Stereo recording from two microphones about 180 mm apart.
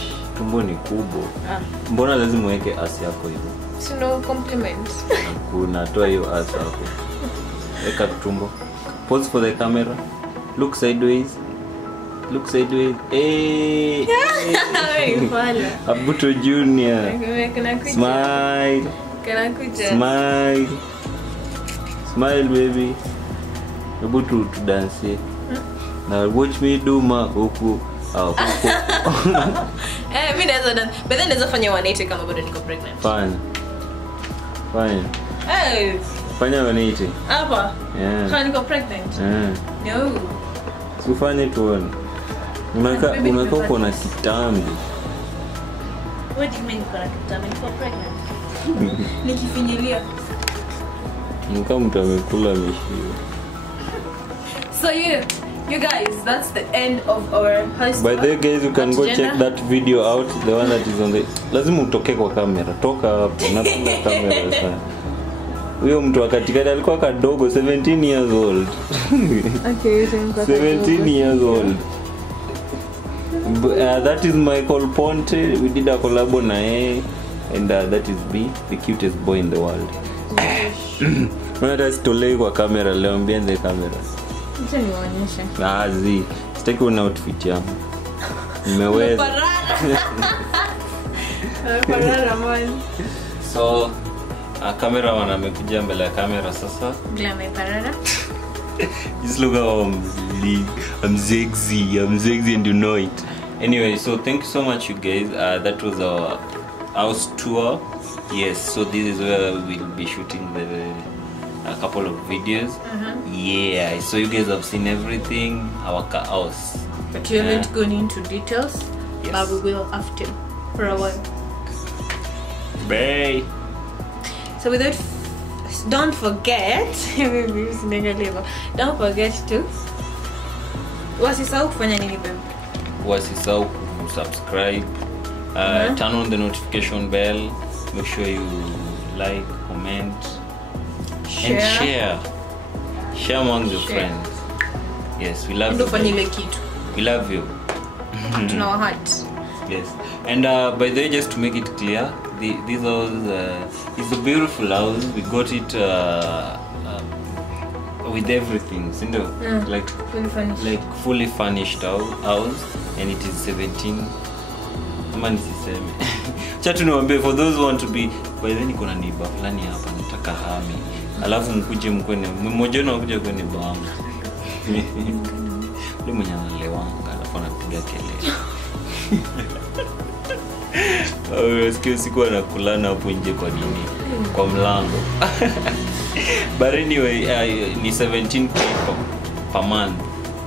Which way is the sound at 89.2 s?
25° right (ahead or behind).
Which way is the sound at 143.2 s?
Centre (ahead or behind).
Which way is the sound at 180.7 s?
Centre (ahead or behind).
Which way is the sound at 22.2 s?
5° right (ahead or behind).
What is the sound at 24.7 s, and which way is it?
Speech, 5° right (ahead or behind).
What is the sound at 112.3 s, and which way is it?
Speech, centre (ahead or behind).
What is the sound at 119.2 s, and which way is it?
Speech, 5° right (ahead or behind).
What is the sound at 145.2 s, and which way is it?
Speech, centre (ahead or behind).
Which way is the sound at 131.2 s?
5° right (ahead or behind).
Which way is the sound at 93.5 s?
Centre (ahead or behind).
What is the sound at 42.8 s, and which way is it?
Speech, 15° right (ahead or behind).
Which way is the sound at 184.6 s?
Centre (ahead or behind).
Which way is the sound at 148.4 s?
5° right (ahead or behind).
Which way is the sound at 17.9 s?
5° right (ahead or behind).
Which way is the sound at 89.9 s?
20° right (ahead or behind).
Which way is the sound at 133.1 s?
5° left (ahead or behind).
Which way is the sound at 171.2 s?
Centre (ahead or behind).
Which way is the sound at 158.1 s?
Centre (ahead or behind).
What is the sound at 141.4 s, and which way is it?
Speech, centre (ahead or behind).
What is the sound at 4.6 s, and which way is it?
Speech, centre (ahead or behind).